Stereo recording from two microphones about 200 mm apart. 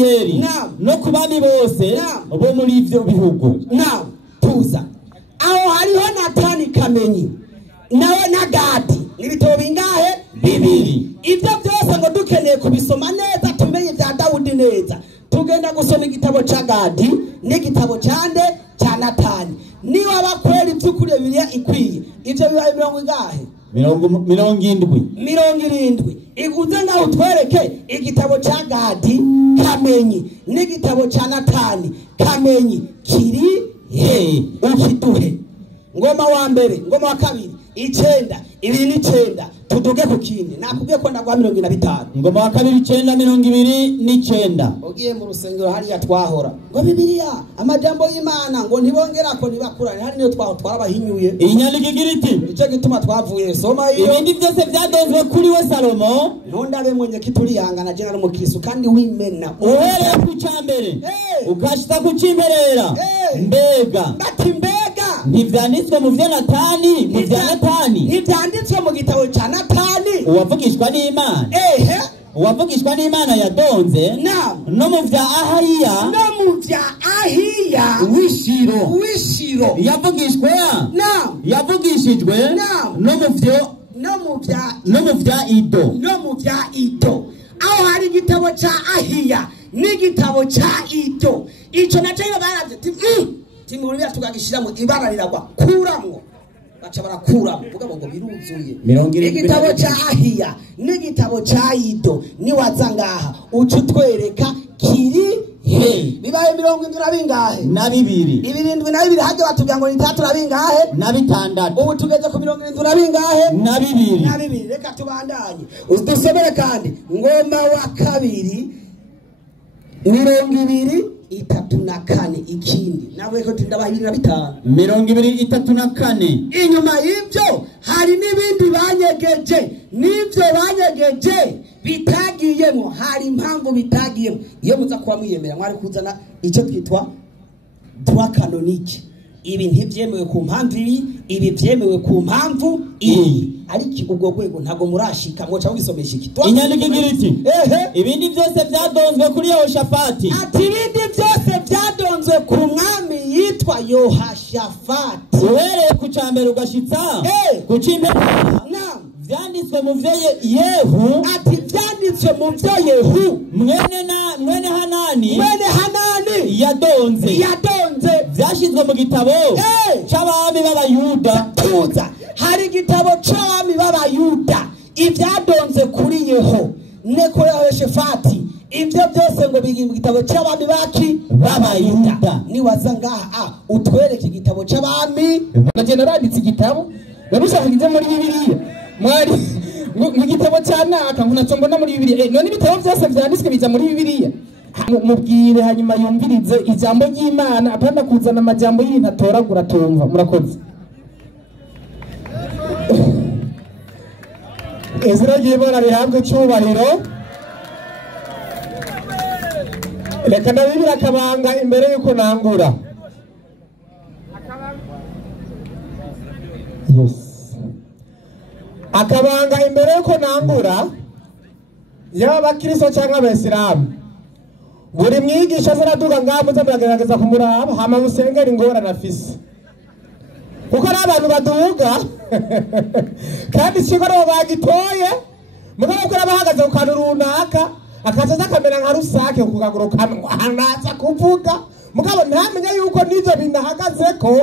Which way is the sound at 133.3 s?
50° right (ahead or behind).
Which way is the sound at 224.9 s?
35° right (ahead or behind).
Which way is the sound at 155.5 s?
35° right (ahead or behind).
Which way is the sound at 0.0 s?
35° right (ahead or behind).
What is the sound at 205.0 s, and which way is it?
Speech, 35° right (ahead or behind).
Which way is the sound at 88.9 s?
60° right (ahead or behind).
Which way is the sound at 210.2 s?
35° right (ahead or behind).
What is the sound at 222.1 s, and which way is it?
Speech, 35° right (ahead or behind).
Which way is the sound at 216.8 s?
35° right (ahead or behind).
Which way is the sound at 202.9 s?
35° right (ahead or behind).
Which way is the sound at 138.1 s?
35° right (ahead or behind).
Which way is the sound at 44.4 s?
35° right (ahead or behind).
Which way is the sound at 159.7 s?
35° right (ahead or behind).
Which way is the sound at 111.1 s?
20° right (ahead or behind).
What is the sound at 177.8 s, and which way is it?
Speech, 35° right (ahead or behind).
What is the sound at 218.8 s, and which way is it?
Speech, 35° right (ahead or behind).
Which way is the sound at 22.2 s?
35° right (ahead or behind).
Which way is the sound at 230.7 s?
35° right (ahead or behind).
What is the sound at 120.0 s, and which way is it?
Speech, 50° right (ahead or behind).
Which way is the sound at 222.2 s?
35° right (ahead or behind).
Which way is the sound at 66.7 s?
35° right (ahead or behind).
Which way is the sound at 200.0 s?
35° right (ahead or behind).